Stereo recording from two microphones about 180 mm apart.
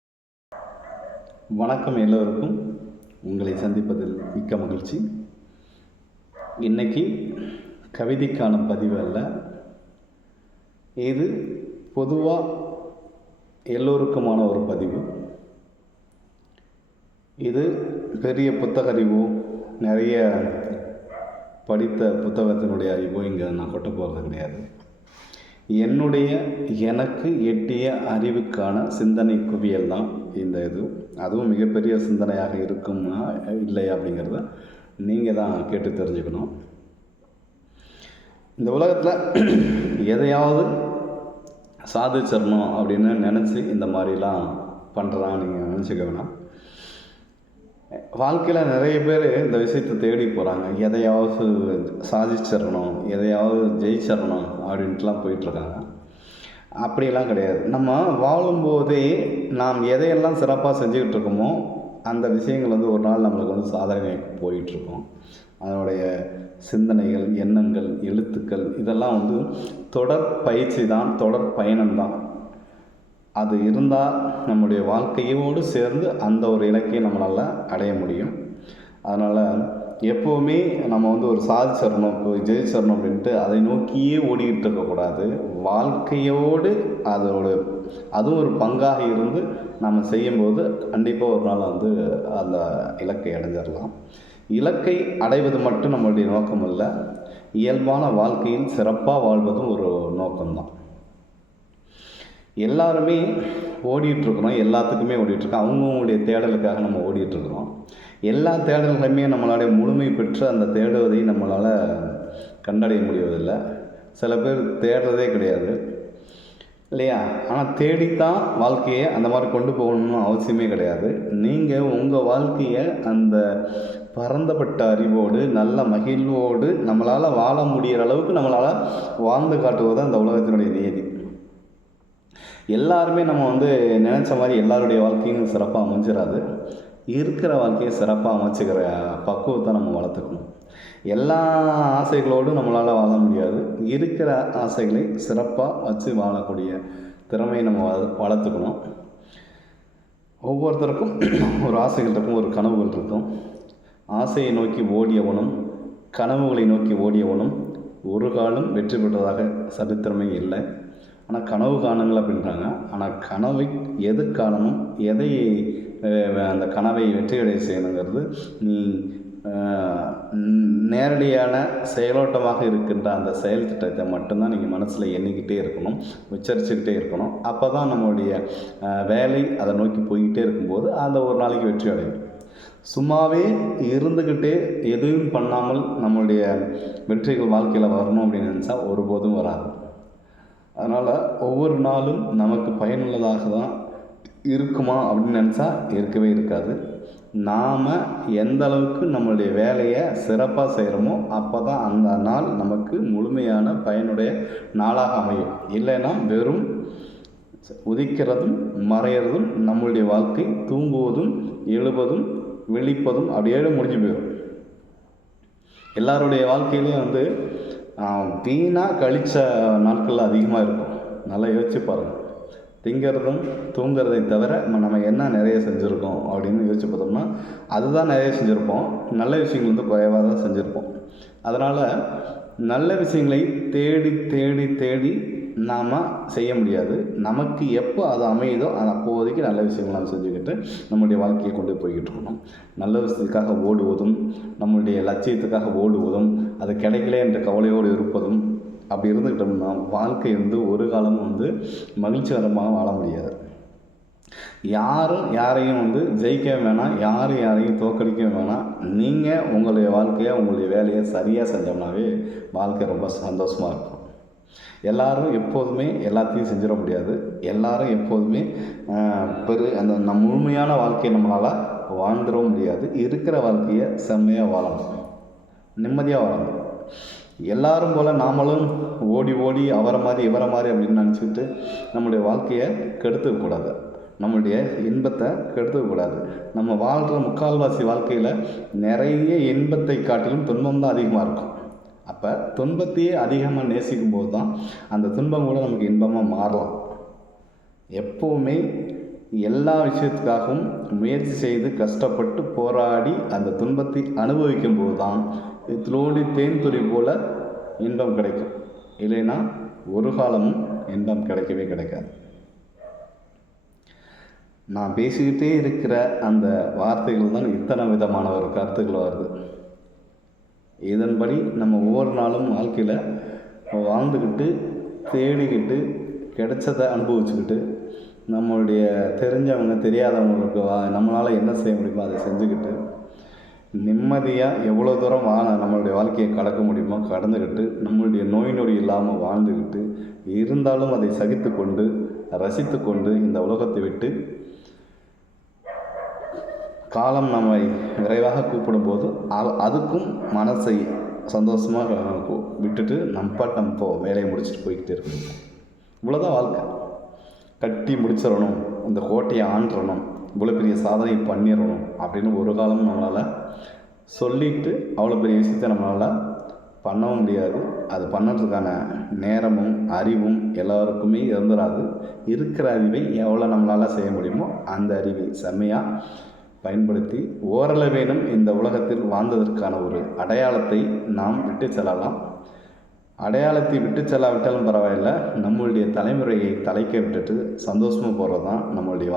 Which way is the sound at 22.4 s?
Centre (ahead or behind).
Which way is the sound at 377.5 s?
5° left (ahead or behind).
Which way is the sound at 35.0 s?
5° left (ahead or behind).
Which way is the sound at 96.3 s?
Centre (ahead or behind).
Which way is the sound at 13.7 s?
Centre (ahead or behind).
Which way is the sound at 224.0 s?
35° left (ahead or behind).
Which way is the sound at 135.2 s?
30° left (ahead or behind).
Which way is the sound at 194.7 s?
5° left (ahead or behind).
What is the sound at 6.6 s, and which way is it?
A man's voice, 5° left (ahead or behind).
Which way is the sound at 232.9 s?
5° left (ahead or behind).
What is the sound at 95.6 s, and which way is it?
A man's voice, 30° left (ahead or behind).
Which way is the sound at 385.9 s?
5° left (ahead or behind).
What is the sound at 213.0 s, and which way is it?
A man's voice, 5° left (ahead or behind).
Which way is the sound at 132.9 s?
5° left (ahead or behind).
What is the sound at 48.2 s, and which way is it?
A man's voice, 5° left (ahead or behind).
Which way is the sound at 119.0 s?
Centre (ahead or behind).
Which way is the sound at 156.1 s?
5° left (ahead or behind).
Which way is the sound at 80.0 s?
5° left (ahead or behind).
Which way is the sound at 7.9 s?
Centre (ahead or behind).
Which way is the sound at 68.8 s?
Centre (ahead or behind).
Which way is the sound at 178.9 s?
Centre (ahead or behind).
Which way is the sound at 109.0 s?
5° left (ahead or behind).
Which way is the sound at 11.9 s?
Centre (ahead or behind).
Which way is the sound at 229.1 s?
Centre (ahead or behind).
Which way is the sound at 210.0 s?
5° left (ahead or behind).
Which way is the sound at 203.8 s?
30° left (ahead or behind).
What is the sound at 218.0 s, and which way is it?
A man's voice, 5° left (ahead or behind).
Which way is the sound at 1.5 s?
Centre (ahead or behind).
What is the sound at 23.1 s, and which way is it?
A man's voice, centre (ahead or behind).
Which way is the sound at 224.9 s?
5° left (ahead or behind).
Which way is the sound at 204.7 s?
5° left (ahead or behind).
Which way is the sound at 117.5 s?
5° left (ahead or behind).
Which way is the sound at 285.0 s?
5° left (ahead or behind).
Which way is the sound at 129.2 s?
5° left (ahead or behind).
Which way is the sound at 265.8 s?
30° left (ahead or behind).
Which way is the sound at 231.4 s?
5° left (ahead or behind).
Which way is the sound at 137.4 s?
Centre (ahead or behind).